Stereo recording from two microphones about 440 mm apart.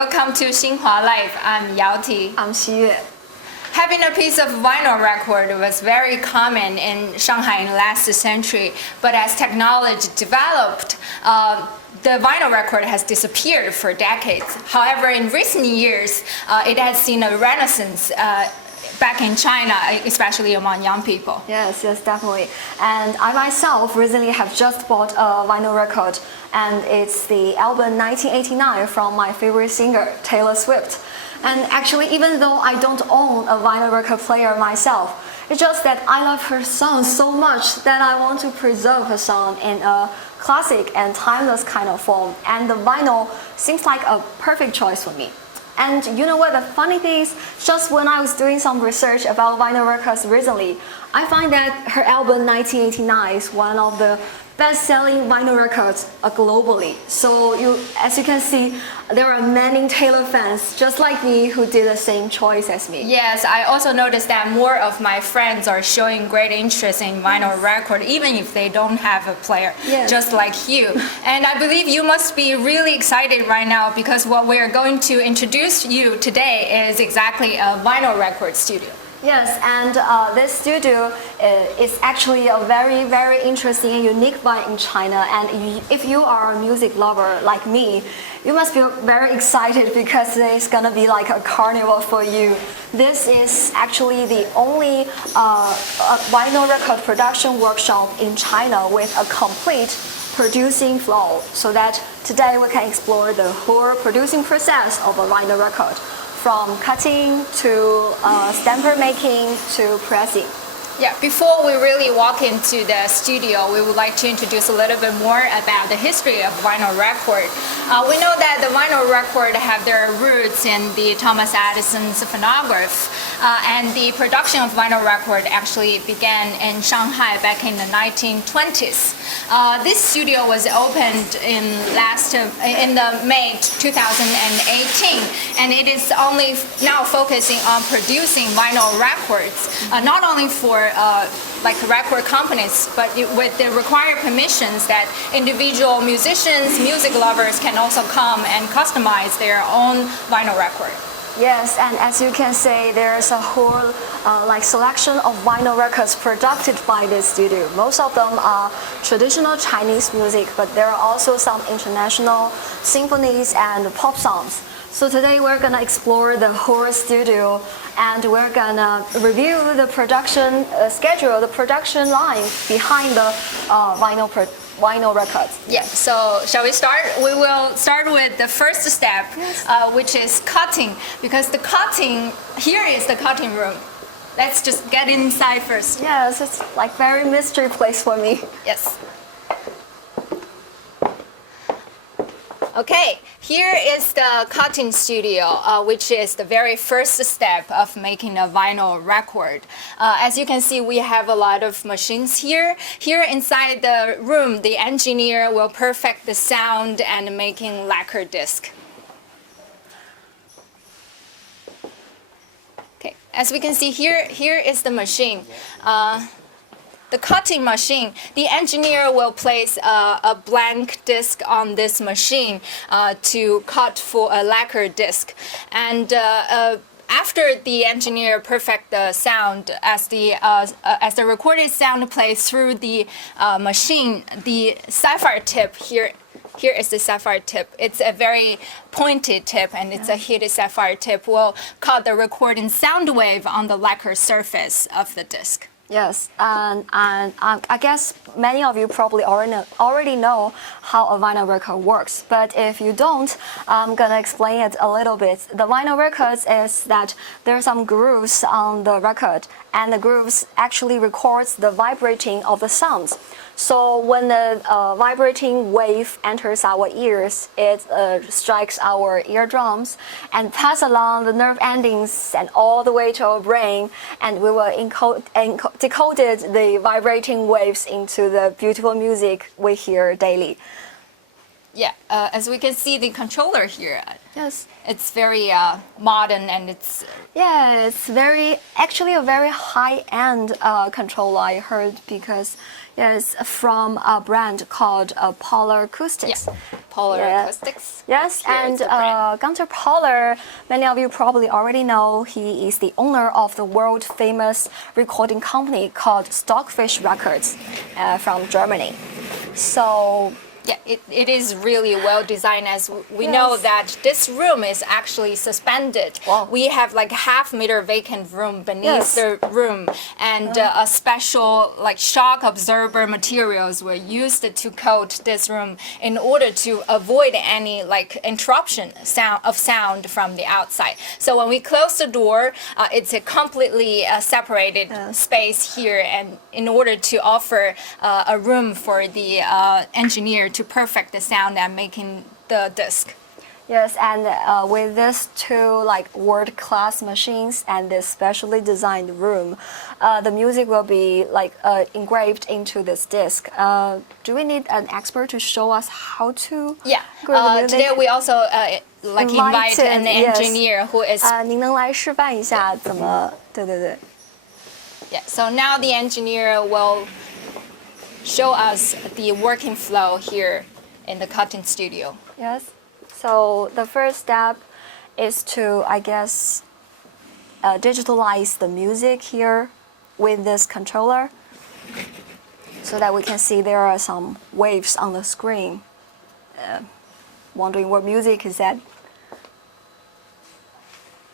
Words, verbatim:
Welcome to Xinhua Live. I'm Yao Ti. I'm Xi Yue. Having a piece of vinyl record was very common in Shanghai in the last century, but as technology developed, uh, the vinyl record has disappeared for decades. However, in recent years, uh, it has seen a renaissance uh, back in China, especially among young people. Yes, yes, definitely. And I myself recently have just bought a vinyl record, and it's the album nineteen eighty-nine from my favorite singer, Taylor Swift. And actually, even though I don't own a vinyl record player myself, it's just that I love her song so much that I want to preserve her song in a classic and timeless kind of form. And the vinyl seems like a perfect choice for me. And you know what, the funny thing is, just when I was doing some research about vinyl records recently, I find that her album nineteen eighty-nine is one of the best-selling vinyl records uh, globally. So you, as you can see, there are many Taylor fans just like me who did the same choice as me. Yes, I also noticed that more of my friends are showing great interest in vinyl yes. record, even if they don't have a player, yes. just like you. And I believe you must be really excited right now because what we're going to introduce you today is exactly a vinyl record studio. Yes, and uh, this studio uh, is actually a very, very interesting and unique one in China. And if you are a music lover like me, you must feel very excited because it's gonna be like a carnival for you. This is actually the only uh, vinyl record production workshop in China with a complete producing flow. So that today we can explore the whole producing process of a vinyl record, from cutting to uh, stamper making to pressing. Yeah, before we really walk into the studio, we would like to introduce a little bit more about the history of vinyl record. Uh, we know that the vinyl record have their roots in the Thomas Edison's phonograph, uh, and the production of vinyl record actually began in Shanghai back in the nineteen twenties. Uh, this studio was opened in last uh, in the May two thousand eighteen, and it is only now focusing on producing vinyl records, uh, not only for Uh, like record companies, but it, with the required permissions that individual musicians, music lovers can also come and customize their own vinyl record. Yes, and as you can see, there's a whole uh, like selection of vinyl records produced by this studio. Most of them are traditional Chinese music, but there are also some international symphonies and pop songs. So today we're gonna explore the whole studio, and we're gonna review the production uh, schedule, the production line behind the uh, vinyl pro vinyl records. Yeah. So shall we start? We will start with the first step, yes. uh, which is cutting, because the cutting here is the cutting room. Let's just get inside first. Yes, it's like very mystery place for me. Yes. Okay, here is the cutting studio, uh, which is the very first step of making a vinyl record. Uh, as you can see, we have a lot of machines here. Here inside the room, the engineer will perfect the sound and making lacquer disc. Okay, as we can see here, here is the machine. Uh, the cutting machine. The engineer will place uh, a blank disc on this machine uh, to cut for a lacquer disc. And uh, uh, after the engineer perfect the sound, as the uh, uh, as the recorded sound plays through the uh, machine, the sapphire tip here. Here is the sapphire tip. It's a very pointed tip, and it's a heated sapphire tip. Will cut the recording sound wave on the lacquer surface of the disc. Yes, and, and um, I guess many of you probably already know, already know how a vinyl record works. But if you don't, I'm gonna explain it a little bit. The vinyl records is that there are some grooves on the record, and the grooves actually records the vibrating of the sounds. So when the uh, vibrating wave enters our ears, it uh, strikes our eardrums and pass along the nerve endings and all the way to our brain, and we will encode, encode, decoded the vibrating waves into the beautiful music we hear daily. Yeah, uh, as we can see the controller here. Yes, it's very uh, modern, and it's yeah, it's very actually a very high-end uh, controller. I heard because yeah, it's from a brand called uh, Polar Acoustics. Yeah. Polar yeah. Acoustics. Yes, here and uh, Gunther Poller, many of you probably already know, he is the owner of the world-famous recording company called Stockfish Records uh, from Germany. So. Yeah, it, it is really well designed, as we yes. know that this room is actually suspended. Wow. We have like half meter vacant room beneath yes. the room, and uh, a special like shock absorber materials were used to coat this room in order to avoid any like interruption sound of sound from the outside. So when we close the door, uh, it's a completely uh, separated yes. space here, and in order to offer uh, a room for the uh, engineer to perfect the sound and making the disc. Yes, and uh, with these two like world-class machines and this specially designed room, uh, the music will be like uh, engraved into this disc. Uh, do we need an expert to show us how to? Yeah. Uh, today we also uh, like invite an engineer yes. who is. 啊，您能来示范一下怎么？对对对。Yeah. So now the engineer will show us the working flow here in the cutting studio. Yes. So the first step is to, I guess, uh, digitalize the music here with this controller, so that we can see there are some waves on the screen. Uh, wondering what music is that?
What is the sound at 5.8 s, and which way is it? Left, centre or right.
A woman's voice, left.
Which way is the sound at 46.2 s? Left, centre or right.
Right.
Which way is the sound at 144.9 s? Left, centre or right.
Left.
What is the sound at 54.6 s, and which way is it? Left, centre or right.
A woman's voice, right.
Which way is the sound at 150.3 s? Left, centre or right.
Left.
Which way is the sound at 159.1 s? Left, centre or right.
Right.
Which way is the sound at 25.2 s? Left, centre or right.
Right.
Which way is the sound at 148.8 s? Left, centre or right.
Left.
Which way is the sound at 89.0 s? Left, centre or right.
Right.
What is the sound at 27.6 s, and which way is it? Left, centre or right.
A woman's voice, right.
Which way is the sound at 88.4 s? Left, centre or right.
Right.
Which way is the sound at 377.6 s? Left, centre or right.
Right.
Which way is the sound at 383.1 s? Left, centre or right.
Right.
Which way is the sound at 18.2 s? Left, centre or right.
Left.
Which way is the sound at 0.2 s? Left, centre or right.
Left.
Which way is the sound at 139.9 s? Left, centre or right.
Left.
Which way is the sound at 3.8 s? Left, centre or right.
Left.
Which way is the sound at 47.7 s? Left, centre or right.
Right.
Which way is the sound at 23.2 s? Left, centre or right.
Right.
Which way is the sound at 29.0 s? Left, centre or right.
Right.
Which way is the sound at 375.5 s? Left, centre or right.
Right.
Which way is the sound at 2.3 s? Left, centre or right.
Right.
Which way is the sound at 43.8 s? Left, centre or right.
Right.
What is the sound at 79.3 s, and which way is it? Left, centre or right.
A woman's voice, right.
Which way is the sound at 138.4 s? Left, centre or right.
Left.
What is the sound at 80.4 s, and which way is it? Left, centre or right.
A woman's voice, right.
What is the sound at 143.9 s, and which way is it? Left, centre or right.
Speech, left.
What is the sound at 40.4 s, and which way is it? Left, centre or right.
A woman's voice, right.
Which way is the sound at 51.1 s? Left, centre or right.
Right.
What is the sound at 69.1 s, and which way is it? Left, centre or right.
A woman's voice, left.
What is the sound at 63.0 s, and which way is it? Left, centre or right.
A woman's voice, left.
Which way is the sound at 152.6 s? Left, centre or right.
Right.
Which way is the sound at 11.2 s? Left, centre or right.
Left.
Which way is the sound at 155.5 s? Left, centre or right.
Right.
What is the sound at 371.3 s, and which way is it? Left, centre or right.
A woman's voice, left.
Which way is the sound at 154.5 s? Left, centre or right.
Right.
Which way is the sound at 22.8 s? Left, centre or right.
Right.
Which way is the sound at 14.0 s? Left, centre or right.
Left.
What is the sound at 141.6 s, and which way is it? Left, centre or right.
Speech, left.